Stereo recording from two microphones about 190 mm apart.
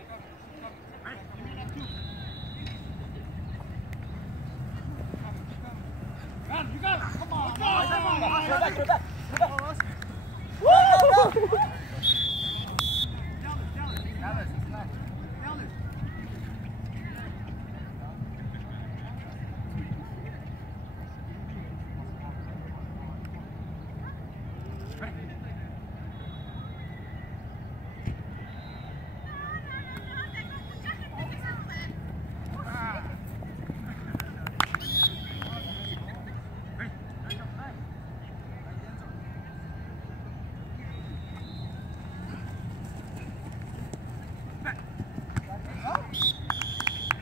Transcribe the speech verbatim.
You got it. Come on. Come on. Come on. Go back, go back. Go back. Woo! Down this, down this. Down this. Down this.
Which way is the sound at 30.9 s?
50° left (ahead or behind).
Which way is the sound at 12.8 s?
35° left (ahead or behind).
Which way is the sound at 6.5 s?
35° left (ahead or behind).